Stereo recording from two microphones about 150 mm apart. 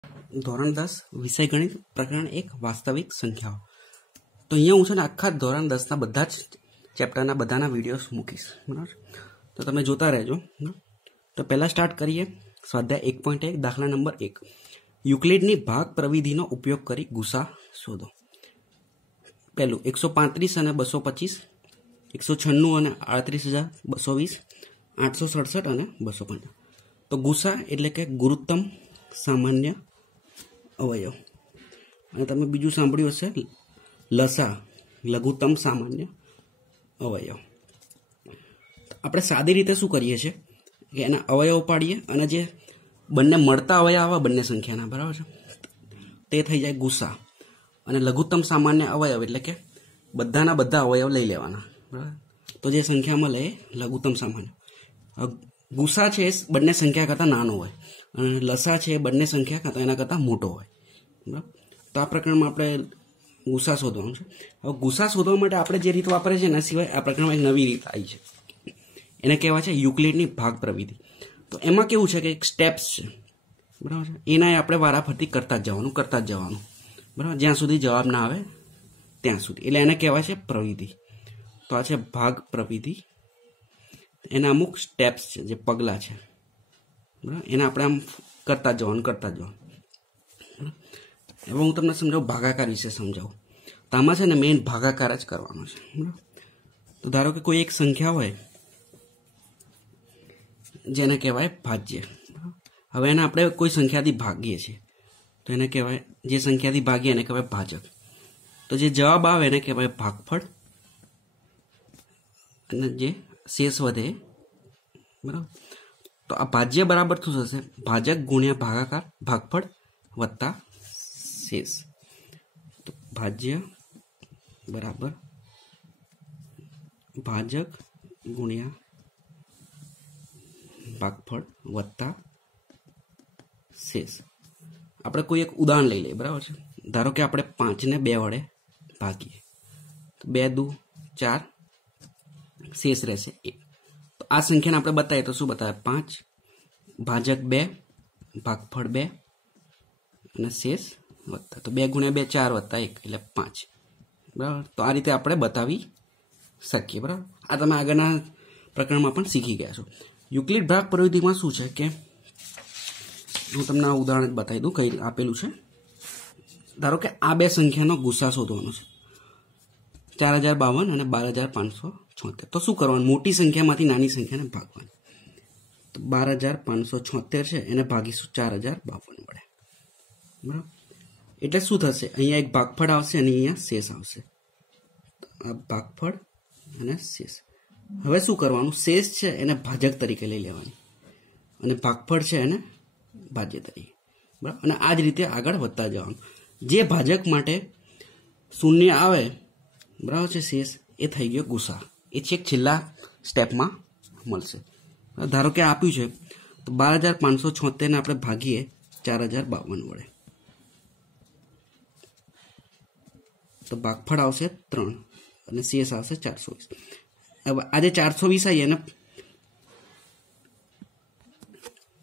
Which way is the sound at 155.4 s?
40° left (ahead or behind).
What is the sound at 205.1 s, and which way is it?
Speech, 45° left (ahead or behind).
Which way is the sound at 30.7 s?
60° left (ahead or behind).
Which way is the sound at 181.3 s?
45° left (ahead or behind).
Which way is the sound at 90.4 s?
40° left (ahead or behind).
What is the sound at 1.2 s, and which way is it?
Speech, 45° left (ahead or behind).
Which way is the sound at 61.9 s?
50° left (ahead or behind).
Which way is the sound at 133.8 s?
50° left (ahead or behind).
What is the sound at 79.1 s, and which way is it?
Speech, 50° left (ahead or behind).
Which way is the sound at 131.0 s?
55° left (ahead or behind).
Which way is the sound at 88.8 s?
40° left (ahead or behind).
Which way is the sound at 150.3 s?
40° left (ahead or behind).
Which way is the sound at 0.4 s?
25° left (ahead or behind).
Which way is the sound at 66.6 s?
50° left (ahead or behind).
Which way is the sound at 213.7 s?
55° left (ahead or behind).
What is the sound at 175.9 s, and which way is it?
Speech, 60° left (ahead or behind).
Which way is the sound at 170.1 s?
40° left (ahead or behind).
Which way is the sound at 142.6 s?
40° left (ahead or behind).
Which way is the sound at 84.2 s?
50° left (ahead or behind).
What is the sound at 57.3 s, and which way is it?
Speech, 30° left (ahead or behind).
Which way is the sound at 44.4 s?
40° left (ahead or behind).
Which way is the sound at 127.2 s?
55° left (ahead or behind).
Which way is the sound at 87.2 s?
45° left (ahead or behind).